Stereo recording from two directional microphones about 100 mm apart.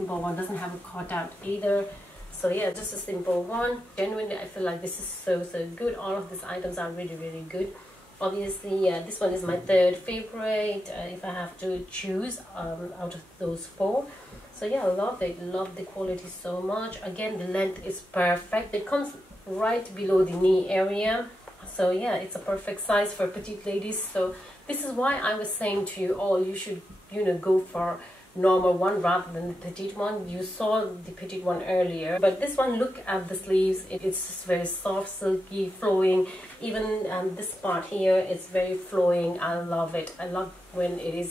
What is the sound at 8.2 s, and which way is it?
A woman's voice, 10° left (ahead or behind).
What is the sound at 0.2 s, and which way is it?
A woman's voice, 15° left (ahead or behind).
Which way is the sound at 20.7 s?
10° left (ahead or behind).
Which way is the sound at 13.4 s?
10° left (ahead or behind).